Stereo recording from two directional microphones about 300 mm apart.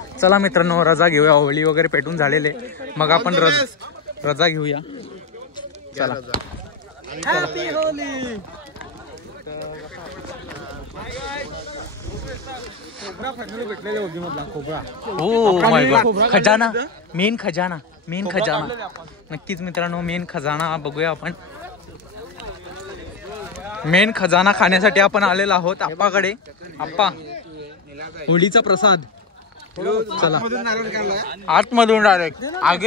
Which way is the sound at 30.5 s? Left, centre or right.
Right.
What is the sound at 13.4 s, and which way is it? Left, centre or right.
Speech, centre.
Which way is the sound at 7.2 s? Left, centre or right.
Centre.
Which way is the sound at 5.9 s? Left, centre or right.
Centre.